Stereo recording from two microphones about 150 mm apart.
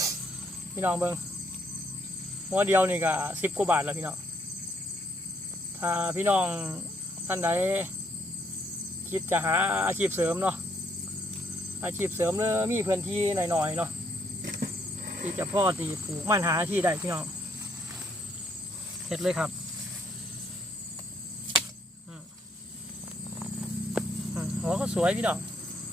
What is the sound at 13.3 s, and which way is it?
Speech, 20° right (ahead or behind).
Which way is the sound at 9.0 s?
15° right (ahead or behind).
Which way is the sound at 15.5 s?
25° right (ahead or behind).